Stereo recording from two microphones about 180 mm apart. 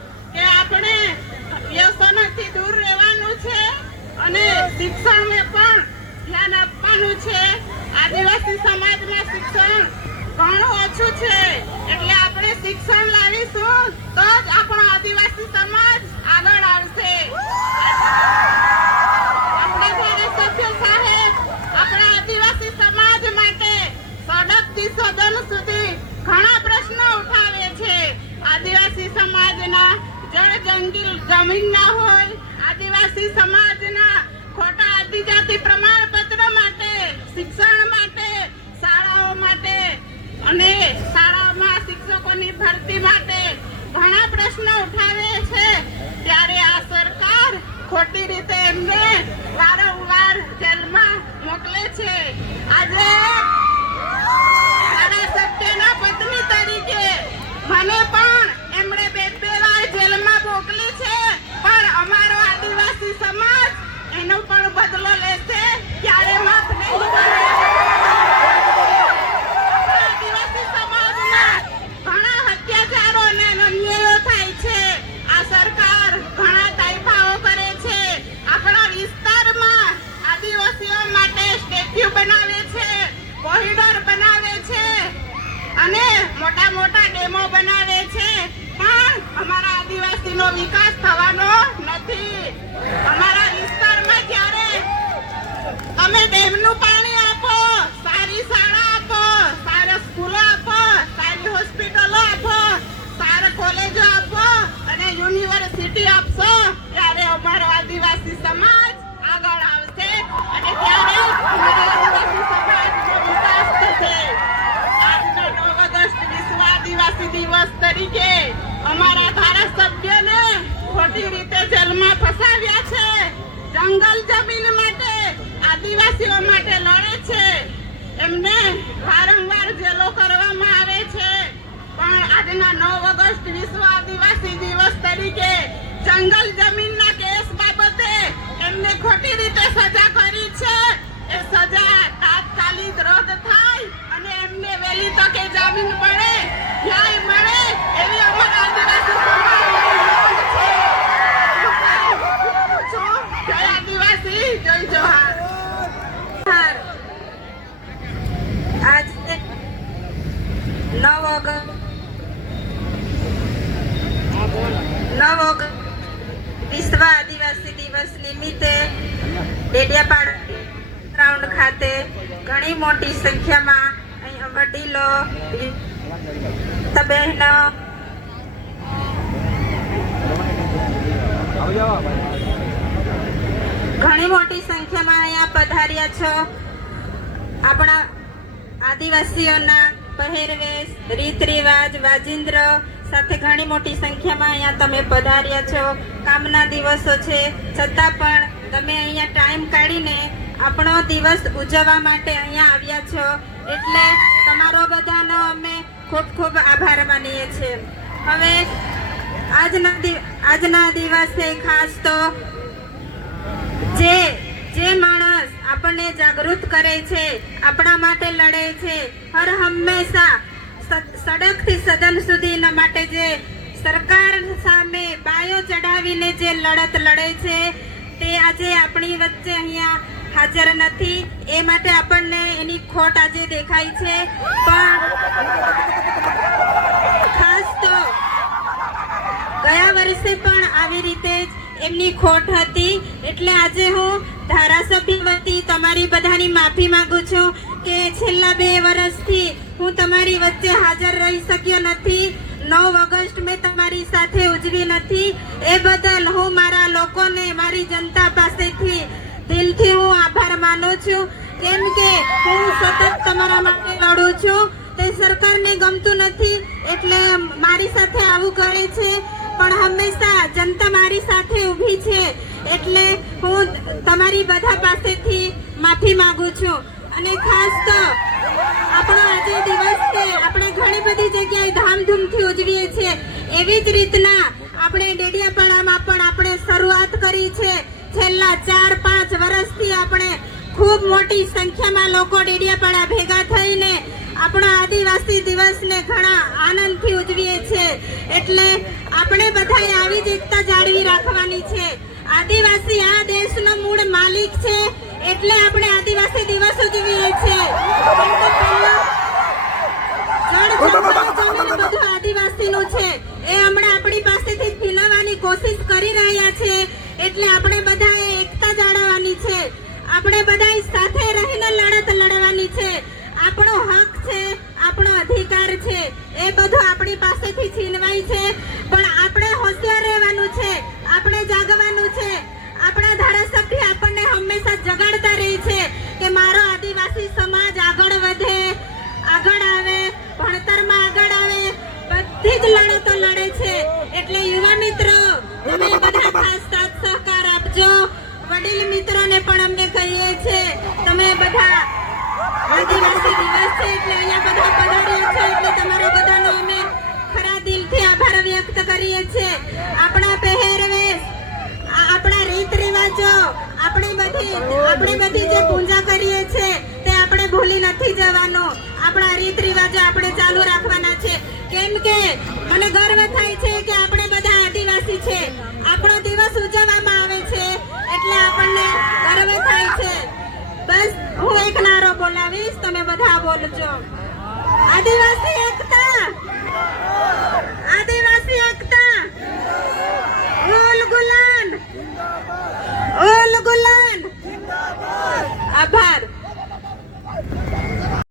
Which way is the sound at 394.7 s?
15° left (ahead or behind).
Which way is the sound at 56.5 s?
25° left (ahead or behind).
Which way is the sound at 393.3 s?
15° left (ahead or behind).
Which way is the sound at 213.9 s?
25° left (ahead or behind).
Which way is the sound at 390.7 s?
70° right (ahead or behind).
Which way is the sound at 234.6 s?
25° left (ahead or behind).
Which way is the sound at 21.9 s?
25° left (ahead or behind).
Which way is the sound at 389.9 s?
55° left (ahead or behind).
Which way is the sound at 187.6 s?
25° left (ahead or behind).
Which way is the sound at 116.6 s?
30° left (ahead or behind).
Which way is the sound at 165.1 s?
15° left (ahead or behind).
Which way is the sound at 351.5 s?
25° left (ahead or behind).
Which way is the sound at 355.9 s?
25° left (ahead or behind).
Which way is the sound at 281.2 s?
25° left (ahead or behind).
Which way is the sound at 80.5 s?
25° left (ahead or behind).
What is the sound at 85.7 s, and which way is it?
Vehicle, 25° left (ahead or behind).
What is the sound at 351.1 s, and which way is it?
Speech, 25° left (ahead or behind).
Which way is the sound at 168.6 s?
15° left (ahead or behind).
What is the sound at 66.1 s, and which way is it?
Music, 30° left (ahead or behind).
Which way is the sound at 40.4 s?
30° left (ahead or behind).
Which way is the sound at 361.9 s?
20° left (ahead or behind).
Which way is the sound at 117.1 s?
30° left (ahead or behind).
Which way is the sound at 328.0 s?
25° left (ahead or behind).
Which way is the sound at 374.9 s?
25° left (ahead or behind).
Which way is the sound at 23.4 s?
25° left (ahead or behind).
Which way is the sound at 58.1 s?
30° left (ahead or behind).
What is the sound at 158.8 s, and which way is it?
Vehicle, 15° left (ahead or behind).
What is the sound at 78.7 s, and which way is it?
Vehicle, 25° left (ahead or behind).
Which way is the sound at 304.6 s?
25° left (ahead or behind).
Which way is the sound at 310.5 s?
25° left (ahead or behind).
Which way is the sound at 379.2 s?
25° left (ahead or behind).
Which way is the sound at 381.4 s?
25° left (ahead or behind).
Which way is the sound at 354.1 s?
25° left (ahead or behind).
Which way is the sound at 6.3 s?
35° left (ahead or behind).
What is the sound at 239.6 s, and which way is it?
A woman's voice, 25° left (ahead or behind).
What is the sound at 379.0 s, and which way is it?
Vehicle, 10° left (ahead or behind).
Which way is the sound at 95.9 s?
30° left (ahead or behind).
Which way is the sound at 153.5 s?
25° left (ahead or behind).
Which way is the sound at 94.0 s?
30° left (ahead or behind).